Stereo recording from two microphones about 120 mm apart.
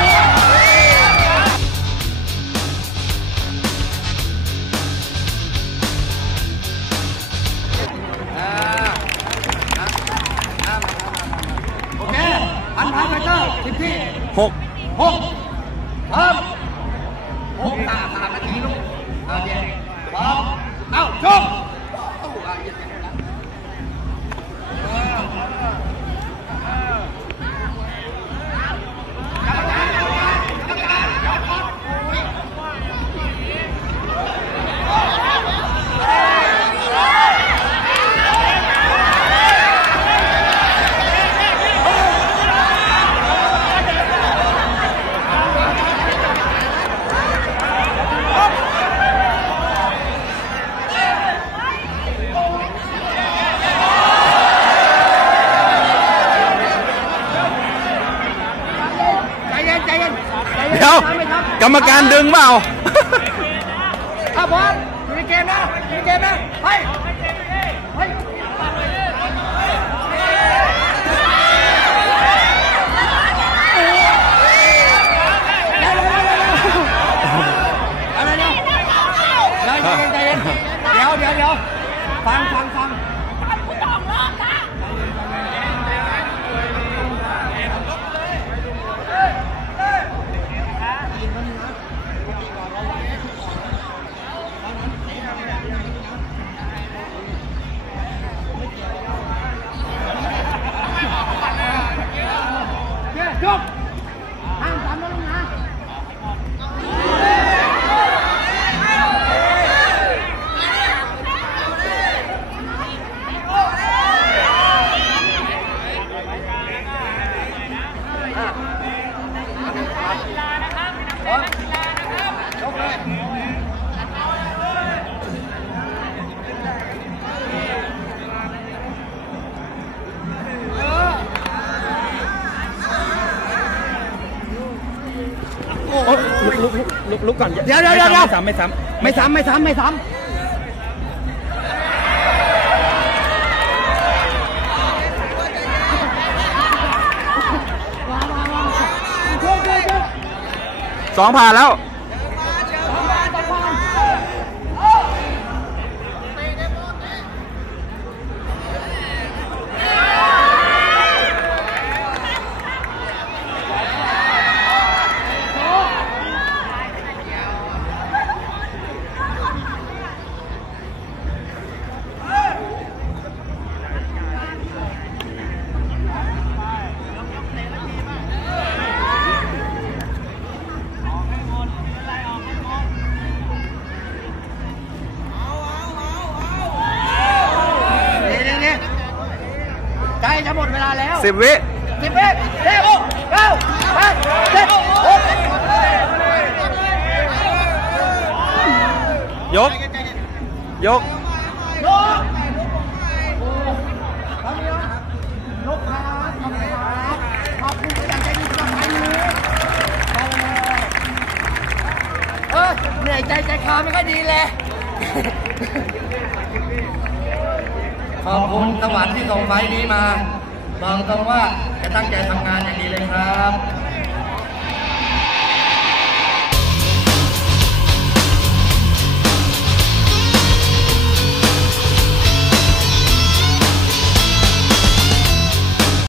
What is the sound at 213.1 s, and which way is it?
Speech, 45° left (ahead or behind).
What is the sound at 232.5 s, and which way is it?
Music, centre (ahead or behind).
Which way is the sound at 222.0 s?
35° left (ahead or behind).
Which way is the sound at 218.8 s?
50° left (ahead or behind).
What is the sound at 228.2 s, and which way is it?
Music, centre (ahead or behind).